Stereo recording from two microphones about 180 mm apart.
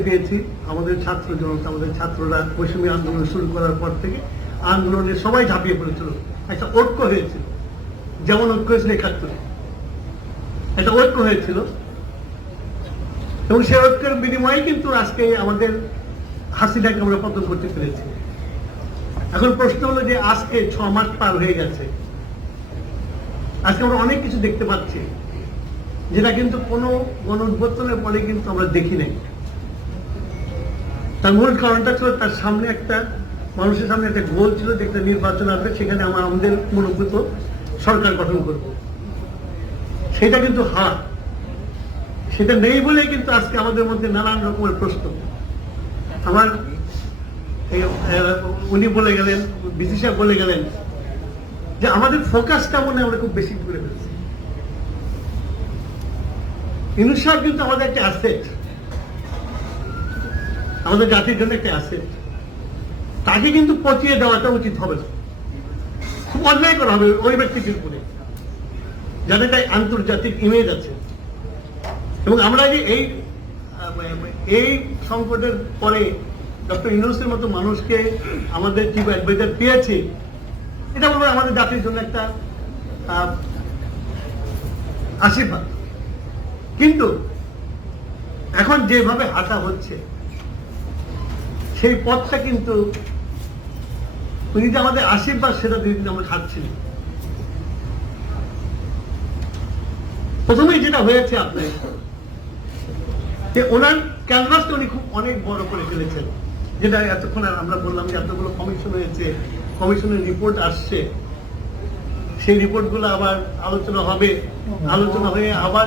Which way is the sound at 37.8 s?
15° left (ahead or behind).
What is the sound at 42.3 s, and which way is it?
A man's voice, 20° left (ahead or behind).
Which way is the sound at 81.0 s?
20° left (ahead or behind).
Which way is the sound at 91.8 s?
20° left (ahead or behind).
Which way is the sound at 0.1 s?
20° left (ahead or behind).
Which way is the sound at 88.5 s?
20° left (ahead or behind).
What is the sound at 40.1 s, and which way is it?
A man's voice, 20° left (ahead or behind).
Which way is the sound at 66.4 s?
20° left (ahead or behind).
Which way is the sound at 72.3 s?
20° left (ahead or behind).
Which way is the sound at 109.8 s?
20° left (ahead or behind).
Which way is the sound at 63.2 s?
20° left (ahead or behind).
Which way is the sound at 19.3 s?
20° left (ahead or behind).